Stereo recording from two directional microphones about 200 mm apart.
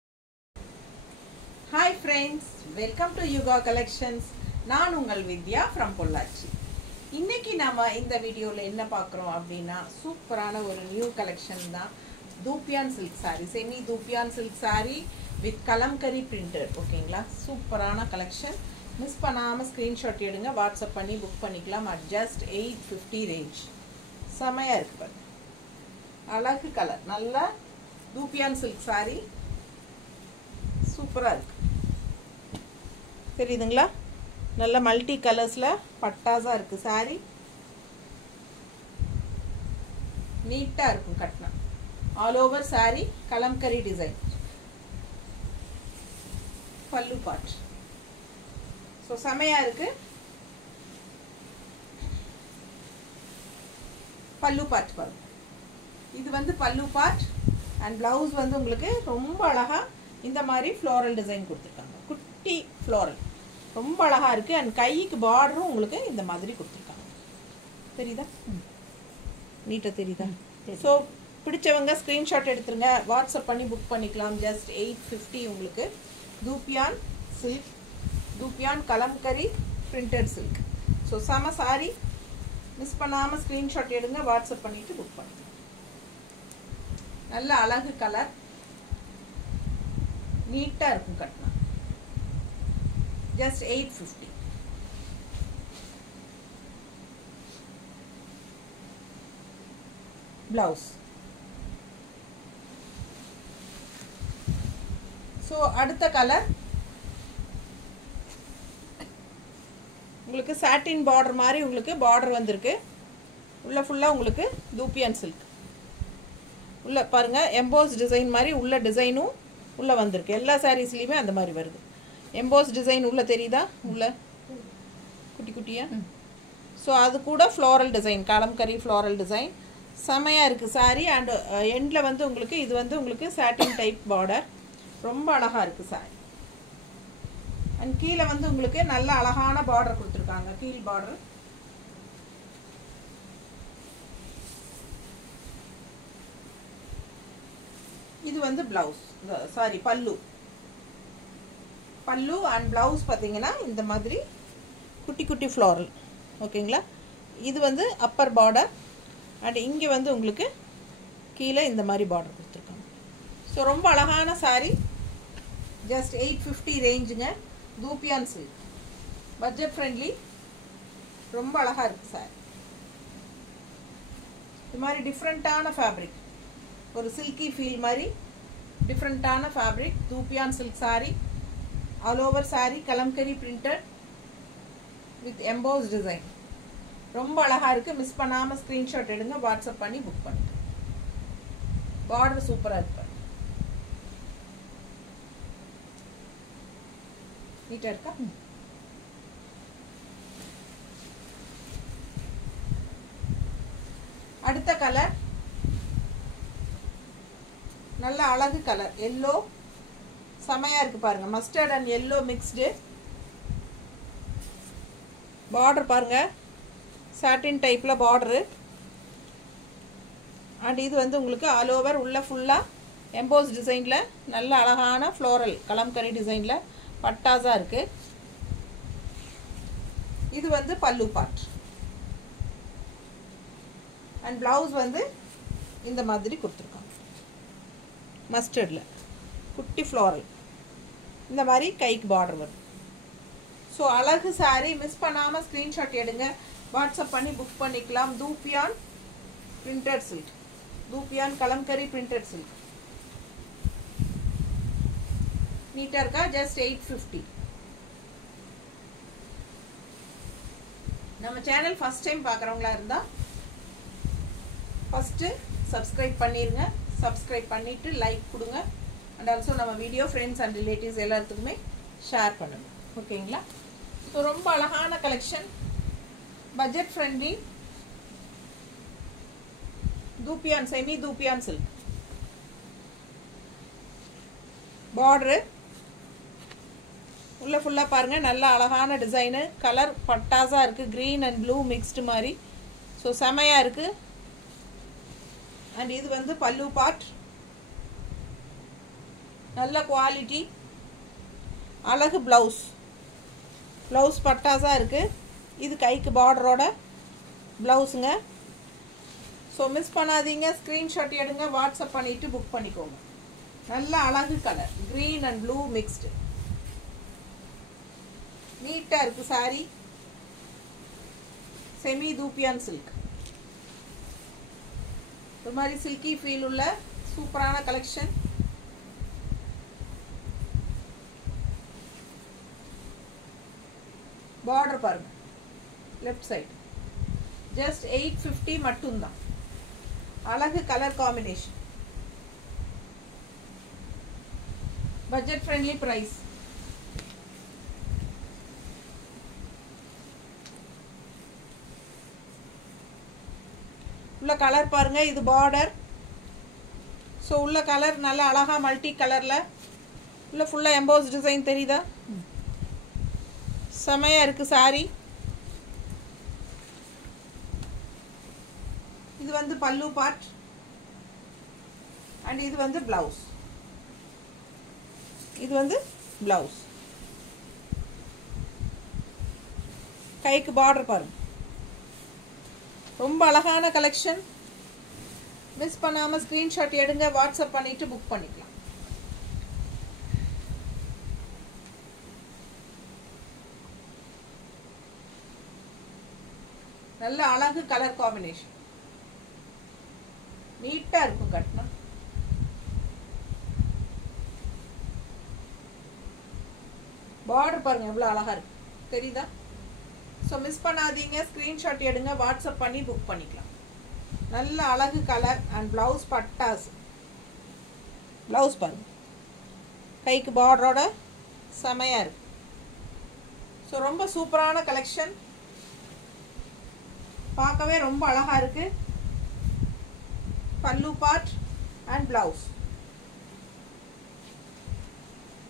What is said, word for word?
Hi friends, welcome to Yuga Collections. நான் உங்கள் வித்யா from Pollachi. இன்னைக்கு நாம இந்த வீடியோல என்ன பார்க்கறோம் அப்படினா சூப்பரான ஒரு நியூ கலெக்ஷன் தான் தூபியான் silk saree, semi தூபியான் silk saree with kalamkari printed. ஓகேங்களா, சூப்பரான கலெக்ஷன். மிஸ் பண்ணாம ஸ்கிரீன்ஷாட் எடுங்க, வாட்ஸ்அப் பண்ணி புக் பண்ணிக்கலாம் at just eight fifty range. செமையா இருக்கு பாருங்க. அழகு கலர், நல்ல தூபியான் silk saree, சூப்பரா இருக்கு. தெரியுதுங்களா, நல்ல மல்டி கலர்ஸ்ல பட்டாசா இருக்கு saree. நீட்டா இருக்கும் கட்னா. All over saree kalamkari design. பல்லு பார்ட் சோ செமையா இருக்கு. பல்லு பார்ட் பாருங்க, இது வந்து பல்லு பார்ட் and blouse வந்து உங்களுக்கு ரொம்ப அழகா இந்த மாதிரி floral டிசைன் கொடுத்திருக்காங்க. குட்டி floral ரொம்ப அழகா இருக்கு and கைக்கு பார்டரும் உங்களுக்கு இந்த மாதிரி கொடுத்திருக்காங்க. தெரியுதா, நீட்டா தெரியுதா? சோ பிடிச்சவங்க ஸ்கிரீன்ஷாட் எடுத்துருங்க, வாட்ஸ்அப் பண்ணி புக் பண்ணிக்கலாம். just eight fifty உங்களுக்கு தூபியான் silk, தூபியான் kalamkari printed silk. So சம saree, மிஸ் பண்ணாம ஸ்கிரீன்ஷாட் எடுங்க, வாட்ஸ்அப் பண்ணிட்டு புக் பண்ணுங்க. நல்ல அழகு கலர், நீட்டா இருக்கும் கட்னா. just eight fifty. blouse. so அடுத்த கலர் உங்களுக்கு சாட்டின் border மாதிரி உங்களுக்கு border வந்திருக்கு. உள்ள ஃபுல்லா உங்களுக்கு தூபியான் silk. உள்ள பாருங்க embossed டிசைன் மாதிரி உள்ள டிசைனும் உள்ள வந்திருக்கு. எல்லா சாரீஸ்லயுமே அந்த மாதிரி வருது. embossed டிசைன் உள்ள தெரியுதா, உள்ள குட்டி குட்டியா. சோ அது கூட floral design, kalamkari floral design. செமையா இருக்கு saree and எண்ட்ல வந்து உங்களுக்கு இது வந்து உங்களுக்கு satin டைப் border. ரொம்ப அழகா இருக்கு saree. and கீழ வந்து உங்களுக்கு நல்ல அழகான border கொடுத்திருக்காங்க, கீழ் border. இது வந்து blouse, சாரி பல்லு. பல்லு and blouse பாத்தீங்கன்னா இந்த மாதிரி குட்டி குட்டி floral. ஓகேங்களா, இது வந்து upper border and இங்க வந்து உங்களுக்கு கீழ இந்த மாதிரி border கொடுத்திருக்காங்க. சோ ரொம்ப அழகான saree. just eight fifty ரேஞ்சுங்க. தூபியான் silk, budget friendly, ரொம்ப அழகா இருக்கு saree. இந்த மாதிரி டிஃபரண்டான ஃபேப்ரிக், ஒரு சில்கி ஃபீல் மாதிரி டிஃபரண்டான fabric. தூபியான் silk saree, all over saree kalamkari printed with embossed design. ரொம்ப அழகா இருக்கு. மிஸ் பண்ணாம ஸ்கிரீன்ஷாட் எடுங்க, வாட்ஸ்அப் பண்ணி புக் பண்ணுங்க. பார்டர் சூப்பரா இருக்கு, நீட்டா இருக்கா. அடுத்த கலர் நல்ல அழகு கலர், yellow. செமையா இருக்கு பாருங்க, mustard and yellow mixed. border பாருங்க, satin டைப்ல border. அண்ட் இது வந்து உங்களுக்கு ஆல் ஓவர் உள்ள ஃபுல்லாக எம்போஸ் டிசைனில் நல்ல அழகான ஃப்ளோரல் கலம்கரி டிசைனில் பட்டாஸாக இருக்குது. இது வந்து பல்லு பார்ட். அண்ட் ப்ளவுஸ் வந்து இந்த மாதிரி கொடுத்துருக்காங்க மஸ்டர்டில் குட்டி ஃப்ளோரல். இந்த மாதிரி கைக்கு பார்டர் வரும். ஸோ அழகு சாரீ மிஸ் பண்ணாமல் ஸ்க்ரீன்ஷாட் எடுங்க, வாட்ஸ்அப் பண்ணி புக் பண்ணிக்கலாம். தூப்பியான் printed silk, தூப்பியான் kalamkari printed silk. நீட்டாக இருக்கா? Just eight fifty. நம்ம சேனல் ஃபஸ்ட் டைம் பார்க்குறவங்களா இருந்தால் ஃபஸ்ட்டு சப்ஸ்கிரைப் பண்ணிடுங்க. சப்ஸ்கிரைப் பண்ணிவிட்டு லைக் கொடுங்க. அண்ட் ஆல்சோ நம்ம வீடியோ ஃப்ரெண்ட்ஸ் அண்ட் ரிலேட்டிவ்ஸ் எல்லாத்துக்குமே ஷேர் பண்ணுங்க. ஓகேங்களா? ஸோ ரொம்ப அழகான collection, budget friendly, தூப்பியான் semi தூப்பியான் silk. Border உள்ள ஃபுல்லாக பாருங்கள், நல்ல அழகான டிசைனு, கலர் பட்டாஸாக இருக்குது, க்ரீன் அண்ட் ப்ளூ மிக்ஸ்டு மாதிரி. ஸோ செமையாக இருக்குது. அண்ட் இது வந்து பல்லு பார்ட், நல்ல குவாலிட்டி, அழகு ப்ளவுஸ், ப்ளவுஸ் பட்டாஸாக இருக்குது. இது கைக்கு பார்டரோட ப்ளவுஸுங்க. ஸோ மிஸ் பண்ணாதீங்க, ஸ்க்ரீன்ஷாட் எடுங்க, வாட்ஸ்அப் பண்ணிவிட்டு புக் பண்ணிக்கோங்க. நல்ல அழகு colour, green and blue mixed, நீட்டாக இருக்குது சாரி. செமி தூப்பியான் சில்க், ஒரு மாதிரி சில்கி ஃபீல் உள்ள சூப்பரான கலெக்ஷன். பார்டர் பாருங்க left side, just eight fifty மட்டும்தான். அழகு colour combination, budget friendly price. உள்ள கலர் பாருங்க, இது பார்டர். ஸோ உள்ள கலர் நல்ல அழகா மல்டி கலரில் உள்ள ஃபுல்லாக எம்போஸ் டிசைன் தெரியுதா? செமையாக இருக்குது சாரி. இது வந்து பல்லு பார்ட் அண்ட் இது வந்து ப்ளவுஸ். இது வந்து ப்ளவுஸ். கைக்கு பார்டர் பாருங்க, ரொம்ப அழகான கலெக்ஷன். மிஸ் பண்ணாமல் ஸ்க்ரீன்ஷாட் எடுங்க, வாட்ஸ்அப் பண்ணிட்டு புக் பண்ணிக்கலாம். நல்ல அழகு கலர் காம்பினேஷன், நீட்டாக இருக்கும் கட்டினா. பார்டர் பாருங்க எவ்வளோ அழகா இருக்கு, தெரியுதா? ஸோ மிஸ் பண்ணாதீங்க, ஸ்க்ரீன்ஷாட் எடுங்க, வாட்ஸ்அப் பண்ணி புக் பண்ணிக்கலாம். நல்ல அழகு colour and blouse Pattas. Blouse பாருங்க, கைக்கு பார்டரோட செமையாக இருக்கு. ஸோ ரொம்ப சூப்பரான கலெக்ஷன், பார்க்கவே ரொம்ப அழகா இருக்கு. பல்லு பார்ட் அண்ட் ப்ளவுஸ்.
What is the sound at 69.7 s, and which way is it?
Speech, 35° left (ahead or behind).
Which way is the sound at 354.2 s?
30° left (ahead or behind).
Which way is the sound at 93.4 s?
20° left (ahead or behind).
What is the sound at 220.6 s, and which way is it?
A woman's voice, 35° left (ahead or behind).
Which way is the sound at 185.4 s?
20° left (ahead or behind).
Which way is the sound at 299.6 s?
25° left (ahead or behind).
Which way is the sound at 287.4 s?
30° left (ahead or behind).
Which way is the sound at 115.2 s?
30° left (ahead or behind).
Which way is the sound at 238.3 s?
35° left (ahead or behind).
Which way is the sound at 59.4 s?
25° left (ahead or behind).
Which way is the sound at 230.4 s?
20° left (ahead or behind).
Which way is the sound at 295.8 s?
30° left (ahead or behind).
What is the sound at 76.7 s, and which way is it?
Speech, 20° left (ahead or behind).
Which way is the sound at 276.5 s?
20° left (ahead or behind).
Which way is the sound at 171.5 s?
20° left (ahead or behind).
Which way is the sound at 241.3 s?
30° left (ahead or behind).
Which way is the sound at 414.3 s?
20° left (ahead or behind).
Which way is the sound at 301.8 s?
30° left (ahead or behind).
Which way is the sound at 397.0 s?
20° left (ahead or behind).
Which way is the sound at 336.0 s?
25° left (ahead or behind).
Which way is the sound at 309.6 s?
25° left (ahead or behind).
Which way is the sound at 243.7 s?
25° left (ahead or behind).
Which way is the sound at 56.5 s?
20° left (ahead or behind).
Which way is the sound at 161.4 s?
35° left (ahead or behind).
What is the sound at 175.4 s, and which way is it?
A woman's voice, 20° left (ahead or behind).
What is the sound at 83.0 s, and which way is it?
A woman's voice, 15° left (ahead or behind).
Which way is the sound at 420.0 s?
30° left (ahead or behind).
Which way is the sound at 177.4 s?
15° left (ahead or behind).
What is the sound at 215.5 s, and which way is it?
A woman's voice, 35° left (ahead or behind).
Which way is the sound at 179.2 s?
20° left (ahead or behind).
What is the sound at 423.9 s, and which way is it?
A woman's voice, 25° left (ahead or behind).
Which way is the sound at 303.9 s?
35° left (ahead or behind).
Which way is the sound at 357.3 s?
25° left (ahead or behind).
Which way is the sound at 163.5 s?
35° left (ahead or behind).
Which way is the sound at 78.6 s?
20° left (ahead or behind).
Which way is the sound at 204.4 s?
20° left (ahead or behind).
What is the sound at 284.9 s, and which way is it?
A woman's voice, 35° left (ahead or behind).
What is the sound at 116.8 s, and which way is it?
A woman's voice, 35° left (ahead or behind).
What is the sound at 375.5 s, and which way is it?
A woman's voice, 30° left (ahead or behind).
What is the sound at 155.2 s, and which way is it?
A woman's voice, 35° left (ahead or behind).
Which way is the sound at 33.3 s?
30° left (ahead or behind).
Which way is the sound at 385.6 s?
20° left (ahead or behind).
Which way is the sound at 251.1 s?
15° left (ahead or behind).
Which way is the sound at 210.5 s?
20° left (ahead or behind).